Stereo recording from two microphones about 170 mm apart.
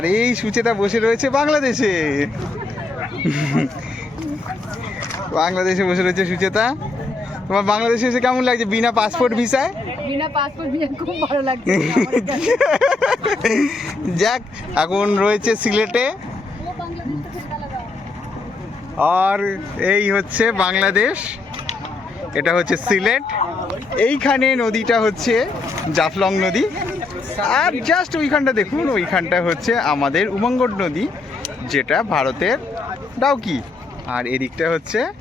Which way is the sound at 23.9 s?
5° left (ahead or behind).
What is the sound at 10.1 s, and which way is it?
A woman's voice, 30° right (ahead or behind).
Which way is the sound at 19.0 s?
10° right (ahead or behind).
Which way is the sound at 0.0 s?
5° right (ahead or behind).